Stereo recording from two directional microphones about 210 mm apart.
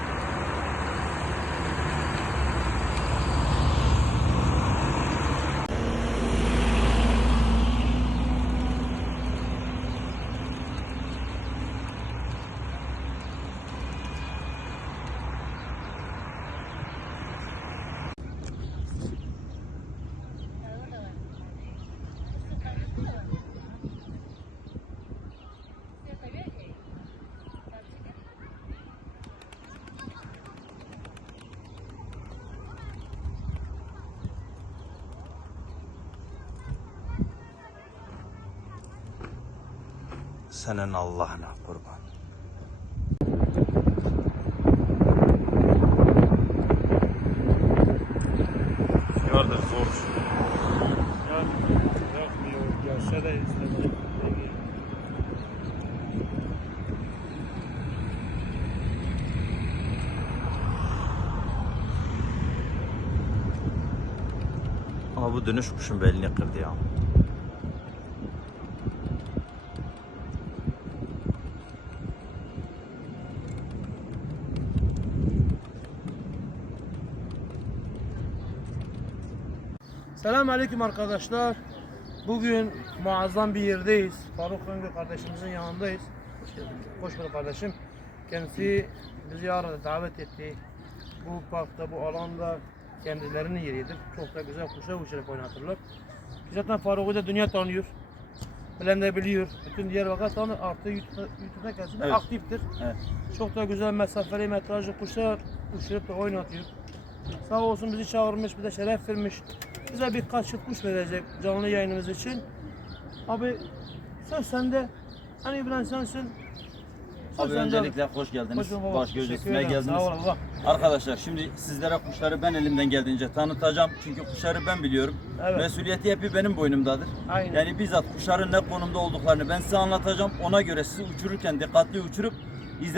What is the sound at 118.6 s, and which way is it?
Speech, 10° left (ahead or behind).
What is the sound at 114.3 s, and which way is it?
Speech, 5° left (ahead or behind).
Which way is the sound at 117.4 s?
Centre (ahead or behind).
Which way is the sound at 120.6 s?
5° right (ahead or behind).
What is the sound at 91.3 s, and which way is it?
Speech, 5° left (ahead or behind).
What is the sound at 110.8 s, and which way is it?
Speech, 5° left (ahead or behind).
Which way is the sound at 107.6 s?
5° left (ahead or behind).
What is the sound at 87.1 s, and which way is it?
Speech, 5° left (ahead or behind).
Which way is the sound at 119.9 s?
10° left (ahead or behind).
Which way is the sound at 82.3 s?
10° left (ahead or behind).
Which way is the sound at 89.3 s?
5° left (ahead or behind).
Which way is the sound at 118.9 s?
5° right (ahead or behind).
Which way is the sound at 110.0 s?
5° left (ahead or behind).